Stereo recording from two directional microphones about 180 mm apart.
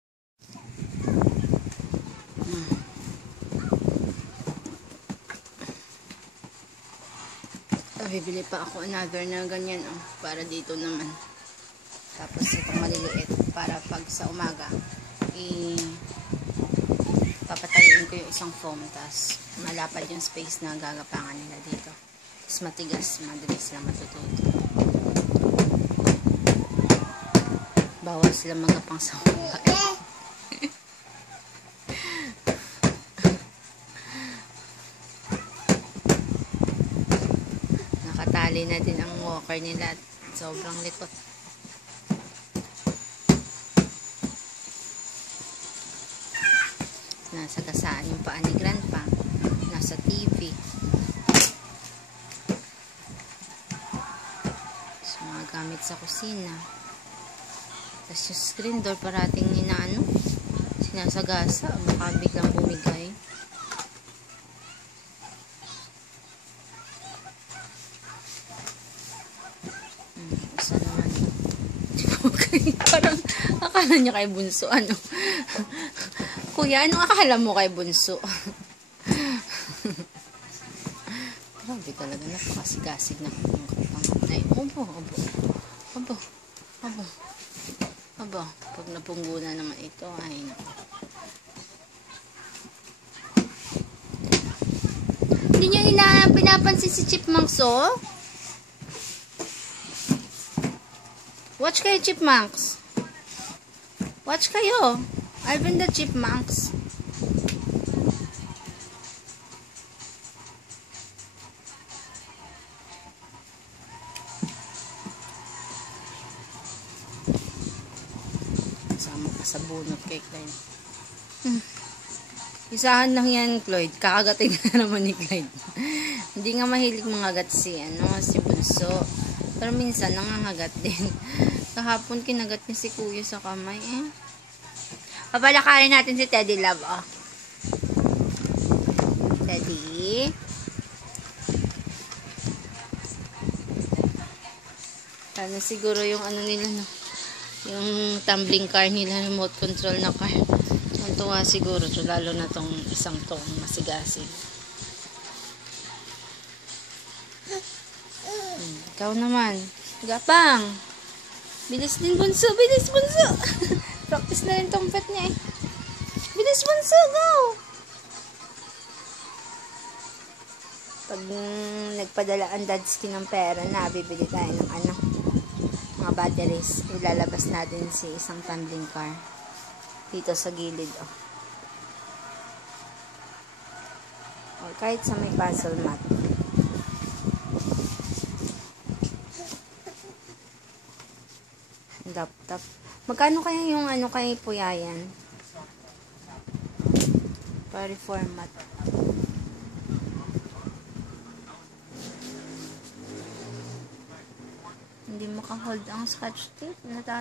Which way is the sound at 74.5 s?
Centre (ahead or behind).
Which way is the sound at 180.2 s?
5° right (ahead or behind).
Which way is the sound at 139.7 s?
5° left (ahead or behind).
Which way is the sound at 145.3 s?
5° left (ahead or behind).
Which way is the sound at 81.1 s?
Centre (ahead or behind).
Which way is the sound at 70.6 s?
25° left (ahead or behind).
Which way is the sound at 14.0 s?
Centre (ahead or behind).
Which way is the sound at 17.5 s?
Centre (ahead or behind).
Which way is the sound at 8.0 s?
5° right (ahead or behind).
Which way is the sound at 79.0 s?
5° left (ahead or behind).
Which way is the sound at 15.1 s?
5° right (ahead or behind).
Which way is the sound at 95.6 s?
5° right (ahead or behind).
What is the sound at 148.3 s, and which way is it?
A woman's voice, 5° right (ahead or behind).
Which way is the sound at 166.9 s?
5° right (ahead or behind).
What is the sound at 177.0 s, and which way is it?
Speech, 15° right (ahead or behind).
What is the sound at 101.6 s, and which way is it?
Speech, 5° left (ahead or behind).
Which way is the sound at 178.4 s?
15° right (ahead or behind).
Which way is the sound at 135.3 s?
Centre (ahead or behind).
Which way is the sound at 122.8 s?
10° left (ahead or behind).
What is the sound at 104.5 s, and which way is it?
Speech, 5° left (ahead or behind).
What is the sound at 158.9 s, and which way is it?
A woman's voice, 5° left (ahead or behind).